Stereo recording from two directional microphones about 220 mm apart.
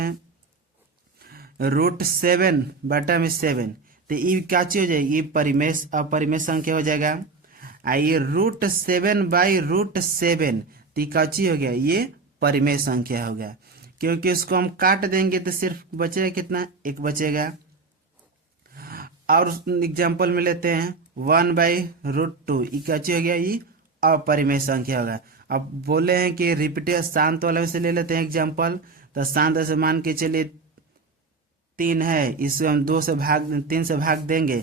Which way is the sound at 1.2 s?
45° right (ahead or behind).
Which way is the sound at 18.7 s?
45° right (ahead or behind).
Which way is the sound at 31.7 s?
40° right (ahead or behind).